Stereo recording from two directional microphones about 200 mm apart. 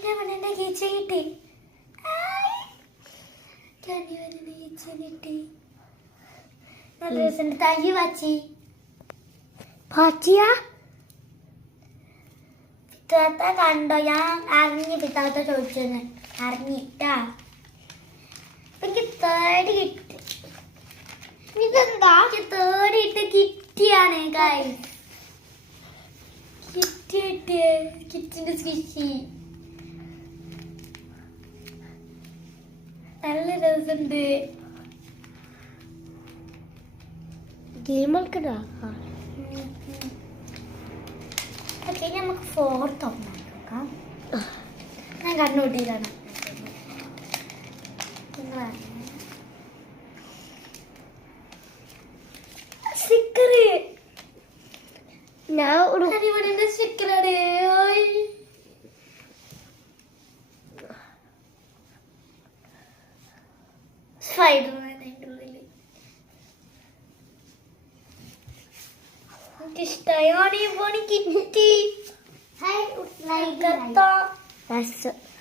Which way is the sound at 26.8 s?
10° left (ahead or behind).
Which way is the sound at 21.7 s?
35° left (ahead or behind).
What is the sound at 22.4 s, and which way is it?
Child singing, 10° left (ahead or behind).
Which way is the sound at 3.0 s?
20° left (ahead or behind).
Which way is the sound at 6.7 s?
10° left (ahead or behind).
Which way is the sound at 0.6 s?
10° left (ahead or behind).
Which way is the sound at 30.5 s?
15° left (ahead or behind).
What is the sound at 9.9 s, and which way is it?
Child singing, 15° left (ahead or behind).